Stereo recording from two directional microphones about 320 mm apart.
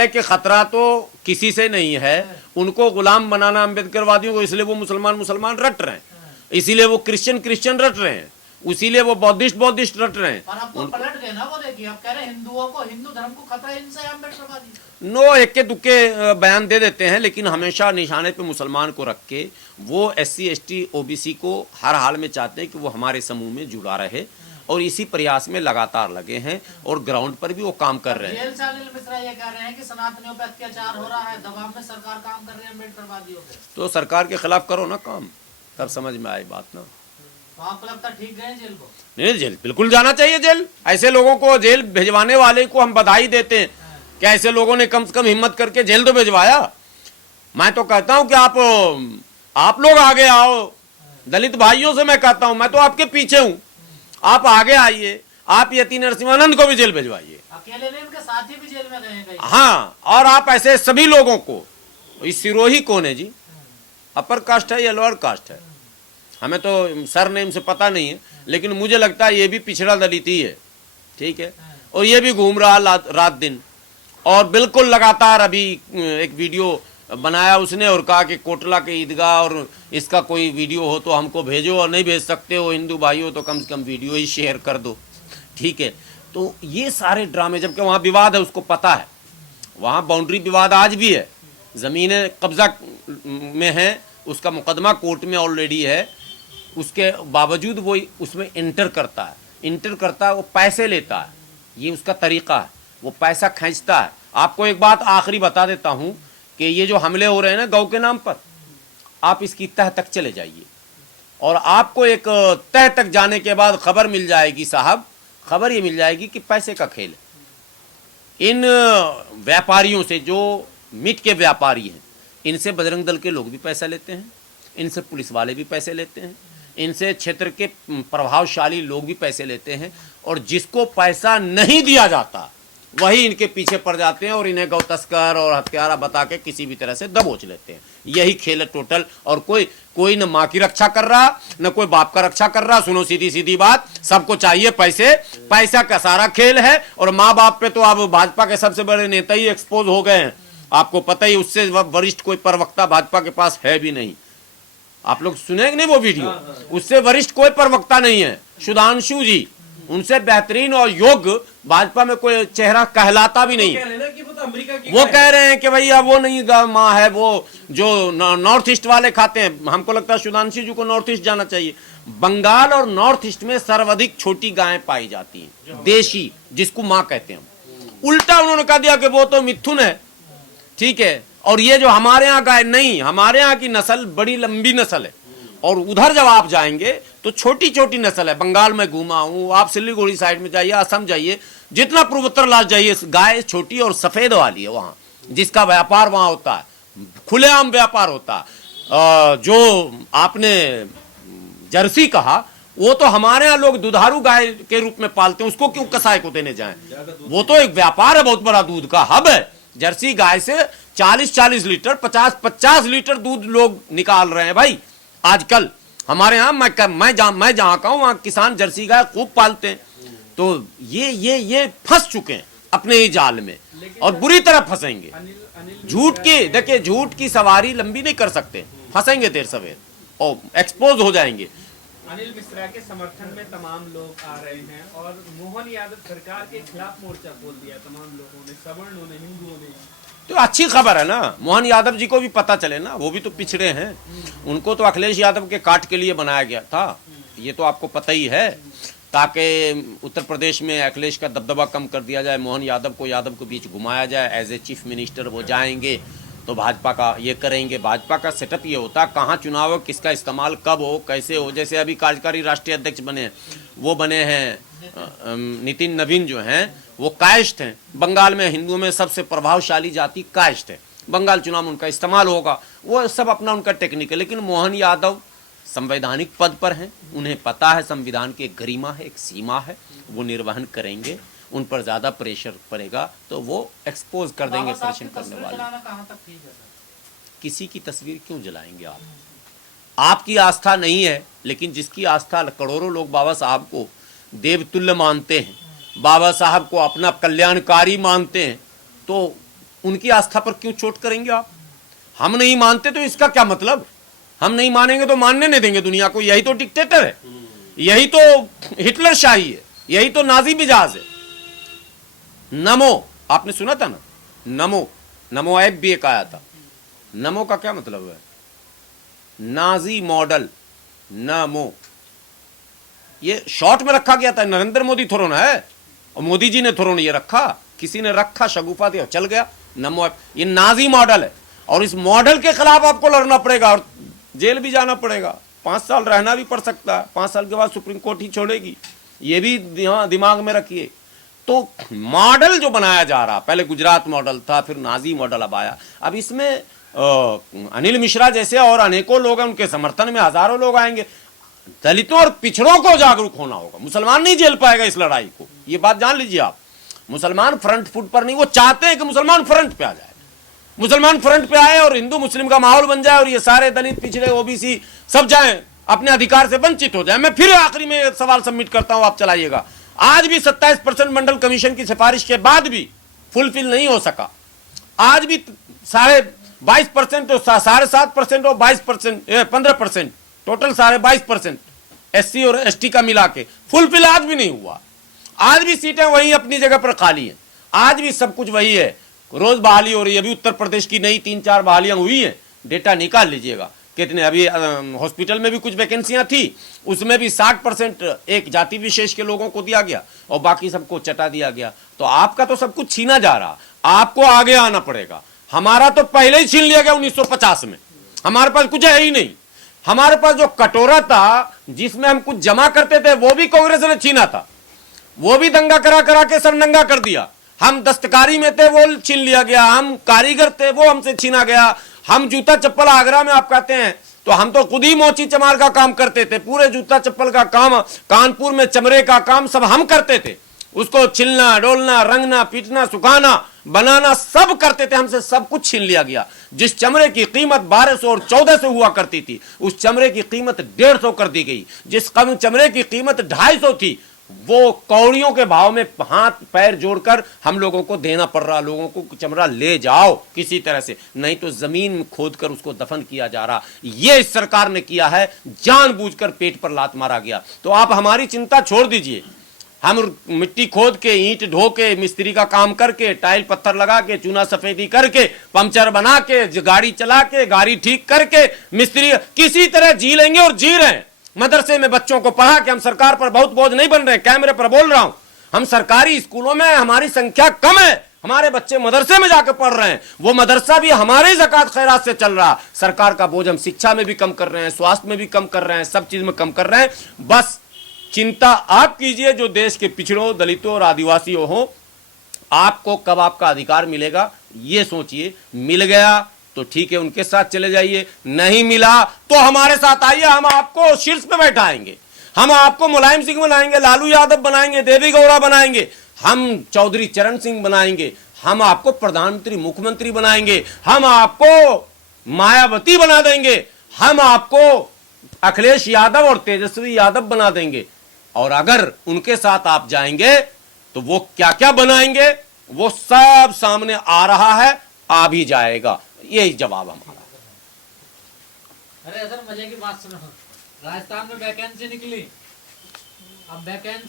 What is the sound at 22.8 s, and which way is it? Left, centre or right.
Speech, centre.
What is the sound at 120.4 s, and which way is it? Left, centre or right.
Speech, left.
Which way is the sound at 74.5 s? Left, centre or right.
Centre.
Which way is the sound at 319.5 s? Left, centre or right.
Centre.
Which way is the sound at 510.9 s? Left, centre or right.
Centre.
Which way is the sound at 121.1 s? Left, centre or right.
Centre.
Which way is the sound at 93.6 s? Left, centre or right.
Centre.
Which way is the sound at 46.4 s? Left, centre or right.
Centre.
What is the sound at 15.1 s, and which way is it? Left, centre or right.
A man's voice, centre.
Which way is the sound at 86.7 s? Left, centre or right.
Centre.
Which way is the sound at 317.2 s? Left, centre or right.
Centre.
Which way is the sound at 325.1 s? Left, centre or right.
Centre.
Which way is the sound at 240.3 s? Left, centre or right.
Centre.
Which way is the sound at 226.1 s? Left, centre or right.
Centre.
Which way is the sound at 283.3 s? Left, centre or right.
Left.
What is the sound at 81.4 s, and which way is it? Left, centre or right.
A man's voice, centre.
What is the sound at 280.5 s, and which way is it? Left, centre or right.
Speech, centre.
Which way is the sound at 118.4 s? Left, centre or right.
Centre.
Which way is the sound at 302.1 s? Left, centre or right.
Centre.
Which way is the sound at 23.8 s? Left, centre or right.
Centre.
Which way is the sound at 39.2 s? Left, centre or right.
Centre.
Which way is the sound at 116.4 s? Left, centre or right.
Centre.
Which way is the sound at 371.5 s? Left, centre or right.
Centre.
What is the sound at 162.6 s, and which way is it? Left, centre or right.
A man's voice, centre.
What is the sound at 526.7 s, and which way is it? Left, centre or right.
Speech, centre.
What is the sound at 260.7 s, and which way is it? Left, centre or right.
A man's voice, left.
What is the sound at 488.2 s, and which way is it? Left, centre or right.
Speech, centre.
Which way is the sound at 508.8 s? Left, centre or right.
Centre.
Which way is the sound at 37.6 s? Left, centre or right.
Centre.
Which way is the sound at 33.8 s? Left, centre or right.
Centre.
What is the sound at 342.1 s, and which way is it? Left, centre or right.
A man's voice, centre.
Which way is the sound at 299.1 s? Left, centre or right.
Left.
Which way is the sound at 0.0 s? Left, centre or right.
Centre.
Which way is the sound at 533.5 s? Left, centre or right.
Centre.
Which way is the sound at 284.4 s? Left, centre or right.
Centre.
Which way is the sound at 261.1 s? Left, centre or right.
Centre.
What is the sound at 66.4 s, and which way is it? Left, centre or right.
Speech, centre.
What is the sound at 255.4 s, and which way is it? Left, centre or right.
A man's voice, centre.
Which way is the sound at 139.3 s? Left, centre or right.
Centre.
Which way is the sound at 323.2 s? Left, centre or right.
Centre.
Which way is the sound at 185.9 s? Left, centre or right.
Centre.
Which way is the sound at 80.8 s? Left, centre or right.
Left.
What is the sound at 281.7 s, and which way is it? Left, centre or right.
Speech, centre.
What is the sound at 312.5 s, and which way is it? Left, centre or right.
A man's voice, centre.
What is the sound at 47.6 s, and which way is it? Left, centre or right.
A man's voice, centre.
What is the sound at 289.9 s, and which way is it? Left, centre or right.
Speech, centre.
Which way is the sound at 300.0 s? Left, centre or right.
Centre.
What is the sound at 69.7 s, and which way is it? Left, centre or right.
Speech, centre.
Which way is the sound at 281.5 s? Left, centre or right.
Centre.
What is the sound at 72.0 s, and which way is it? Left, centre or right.
A man's voice, centre.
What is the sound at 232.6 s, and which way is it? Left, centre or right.
Speech, centre.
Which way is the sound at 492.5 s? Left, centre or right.
Centre.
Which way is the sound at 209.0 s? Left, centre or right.
Centre.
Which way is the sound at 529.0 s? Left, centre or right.
Centre.